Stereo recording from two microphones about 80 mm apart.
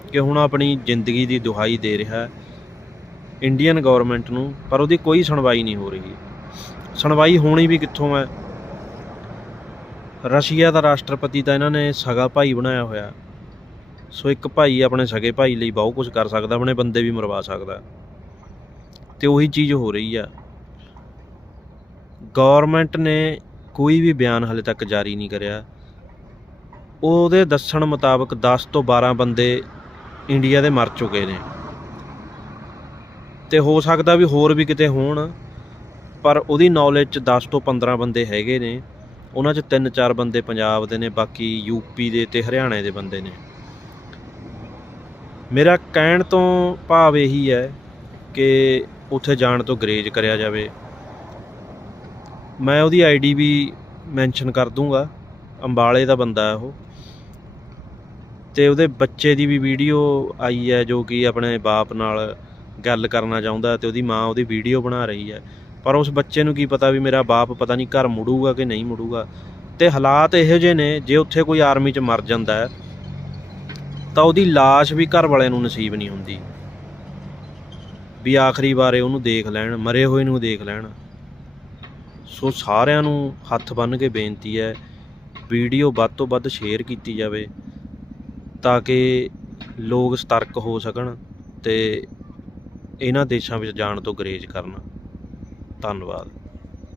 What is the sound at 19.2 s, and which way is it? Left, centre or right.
Speech, centre.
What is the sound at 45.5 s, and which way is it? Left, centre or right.
Speech, centre.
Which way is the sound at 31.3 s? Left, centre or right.
Right.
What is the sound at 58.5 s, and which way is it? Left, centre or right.
Speech, centre.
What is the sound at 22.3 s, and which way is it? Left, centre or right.
Speech, centre.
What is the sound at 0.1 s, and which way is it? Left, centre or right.
Speech, centre.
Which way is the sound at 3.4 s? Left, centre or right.
Centre.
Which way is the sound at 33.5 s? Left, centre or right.
Centre.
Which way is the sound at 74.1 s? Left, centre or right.
Centre.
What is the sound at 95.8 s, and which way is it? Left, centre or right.
Speech, centre.